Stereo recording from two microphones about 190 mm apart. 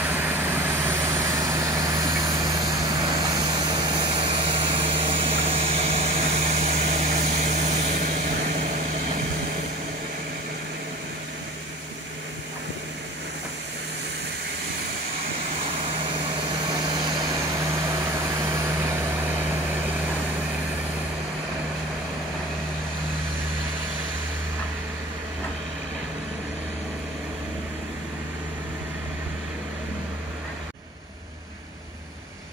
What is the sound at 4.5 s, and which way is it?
Vehicle, 30° right (ahead or behind).